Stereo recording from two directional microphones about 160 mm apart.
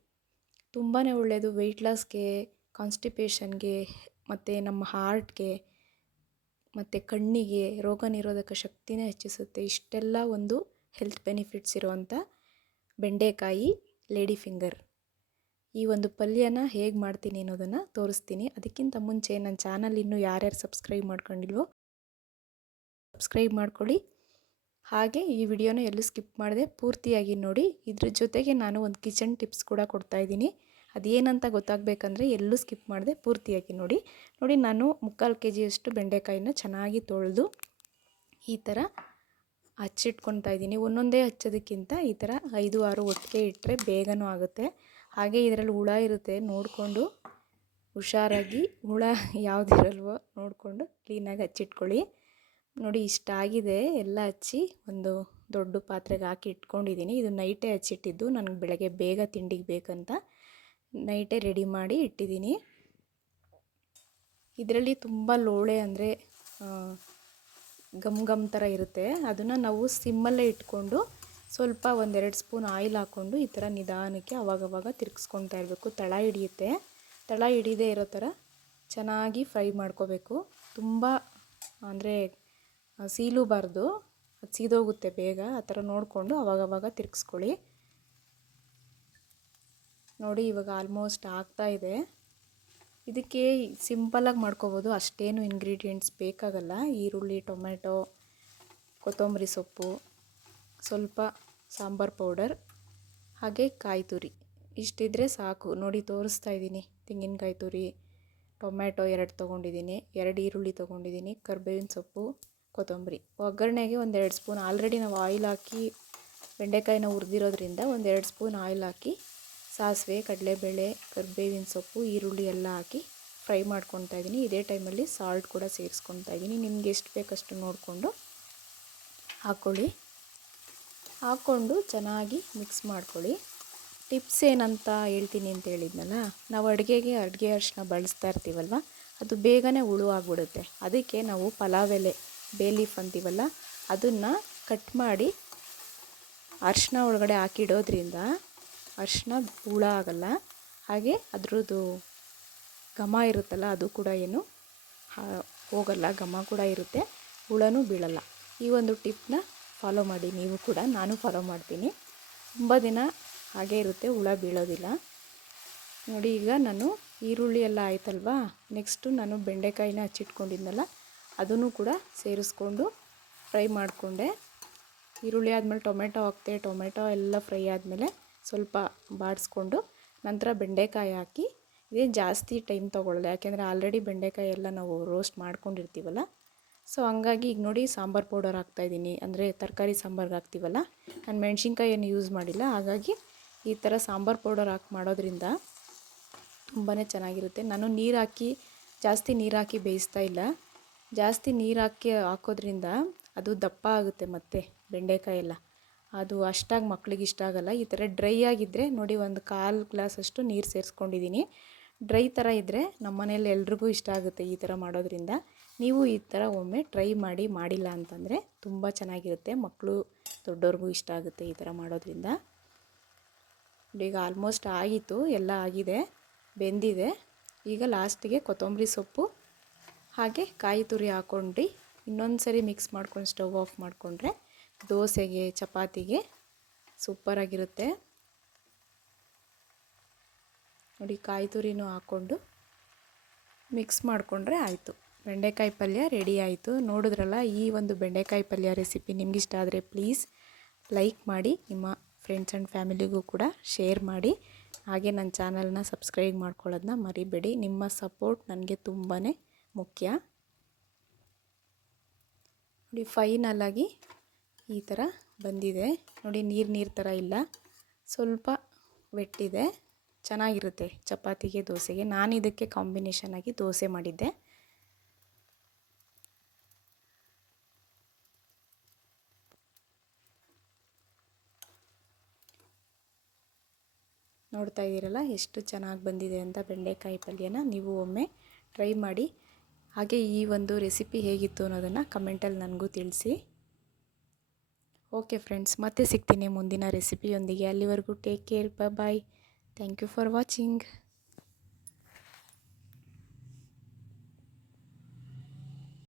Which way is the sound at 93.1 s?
40° right (ahead or behind).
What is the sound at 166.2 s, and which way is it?
Speech, 50° right (ahead or behind).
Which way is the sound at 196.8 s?
50° right (ahead or behind).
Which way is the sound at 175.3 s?
50° right (ahead or behind).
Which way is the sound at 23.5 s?
55° right (ahead or behind).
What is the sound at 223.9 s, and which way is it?
A woman's voice, 45° right (ahead or behind).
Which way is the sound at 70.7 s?
45° right (ahead or behind).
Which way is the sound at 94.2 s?
50° right (ahead or behind).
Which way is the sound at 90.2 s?
35° right (ahead or behind).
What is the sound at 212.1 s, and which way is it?
A woman's voice, 50° right (ahead or behind).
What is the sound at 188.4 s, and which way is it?
Speech, 50° right (ahead or behind).